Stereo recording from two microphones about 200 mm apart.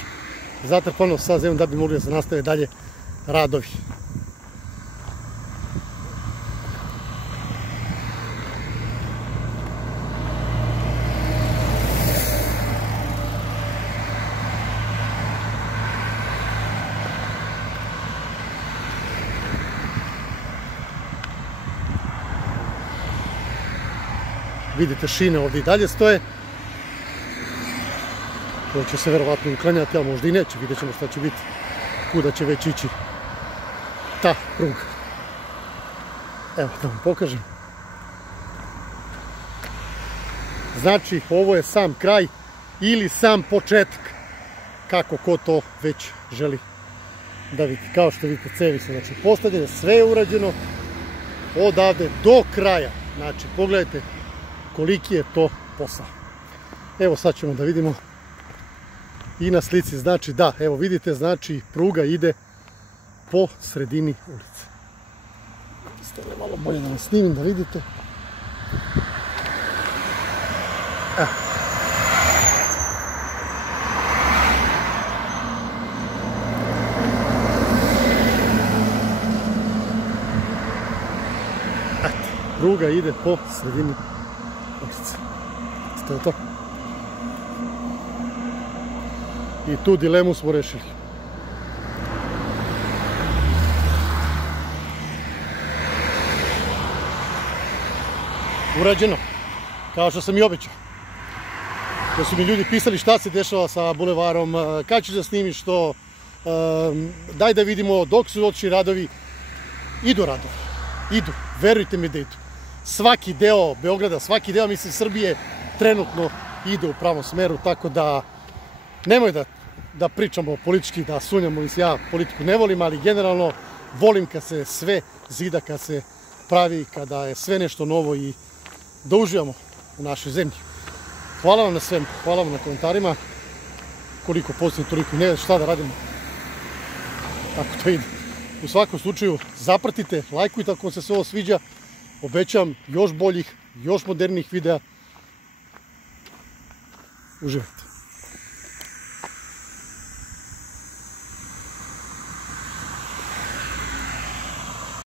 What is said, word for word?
zatrpano sa zemljom da bi mogli da se nastave dalje radovi. Vidite, šine ovdje i dalje stoje. To će se verovatno uklanjati, ali možda i neće. Vidjet ćemo šta će biti, kuda će već ići ta pruga. Evo da vam pokažem. Znači, ovo je sam kraj ili sam početak. Kako ko to već želi da vidi. Kao što vidite, cevi su znači postavljene, sve je urađeno odavde do kraja. Znači, pogledajte koliki je to posao. Evo sad ćemo da vidimo i na slici, znači da, evo vidite, znači pruga ide po sredini ulice. Stavljam malo bolje da vam snimim da vidite. Evo. Eto, pruga ide po sredini ulice. To je to. I tu dilemu smo rešili. Urađeno, kao što sam i obećao. Da su mi ljudi pisali šta se dešava sa bulevarom, kad ćeš da snimiš to, daj da vidimo dok su otišli radovi. Idu radovi, idu, verujte mi da idu. Svaki deo Beograda, svaki deo, mislim, Srbije trenutno ide u pravom smeru, tako da nemoj da, da pričamo politički, da sunjamo, mislim, ja politiku ne volim, ali generalno volim kad se sve zida, kad se pravi, kada je sve nešto novo i da uživamo u našoj zemlji. Hvala vam na svemu, hvala vam na komentarima, koliko pozitivno, toliko ne, šta da radimo, tako to ide. U svakom slučaju, zapratite, lajkujte ako vam se sve ovo sviđa, obećam još boljih, još modernijih videa. Uživajte.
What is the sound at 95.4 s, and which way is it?
Vehicle, 60° left (ahead or behind).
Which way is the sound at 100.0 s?
5° left (ahead or behind).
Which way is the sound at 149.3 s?
60° right (ahead or behind).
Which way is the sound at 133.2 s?
55° left (ahead or behind).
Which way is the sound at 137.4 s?
45° left (ahead or behind).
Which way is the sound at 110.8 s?
20° left (ahead or behind).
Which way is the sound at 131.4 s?
Centre (ahead or behind).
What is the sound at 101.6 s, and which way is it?
Vehicle, 5° left (ahead or behind).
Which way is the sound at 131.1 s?
15° right (ahead or behind).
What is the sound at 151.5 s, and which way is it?
Vehicle, 30° right (ahead or behind).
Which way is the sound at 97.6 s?
55° left (ahead or behind).